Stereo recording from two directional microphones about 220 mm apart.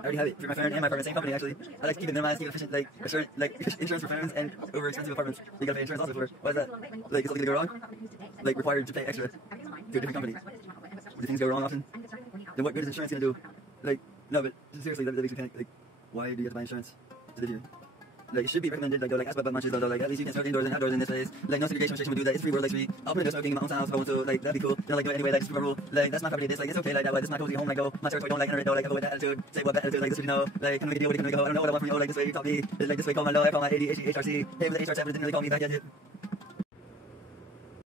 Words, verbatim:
I already have it for my phone and my apartment, same company actually. I like to keep it minimized, keep it efficient, like insurance, like insurance for phones and over expensive apartments. You gotta pay insurance also for. Why is that? Like, is something gonna go wrong? Like, required to pay extra to a different company. Do things go wrong often? Then what good is insurance gonna do? Like, no, but seriously, that, that makes me panic. Like, why do you have to buy insurance to live here? Like, it should be recommended, like, go, like, ask about munches, though, like, at least you can smoke indoors and outdoors in this place. Like, no segregation restriction would do that. It's free world, like, free. I'll put no smoking in my own house if I want to, like, that'd be cool. They'll, like, do it anyway, like, it's free rule. Like, that's my property, this, like, it's okay, like, that way, this is my cozy home, like, go, my territory, don't, like, enter it, though, like, avoid that attitude. Say what bad attitude, like, this, you know, like, can we make a deal, what are you gonna go? I don't know what I want from you, like, this way, you taught me, like, this way, call my low, I call my A D H R C. Hey, with the H R seven, didn't really call me back yet.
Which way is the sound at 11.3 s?
10° left (ahead or behind).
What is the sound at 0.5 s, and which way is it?
Speech, 10° left (ahead or behind).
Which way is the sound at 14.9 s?
10° left (ahead or behind).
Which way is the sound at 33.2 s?
10° left (ahead or behind).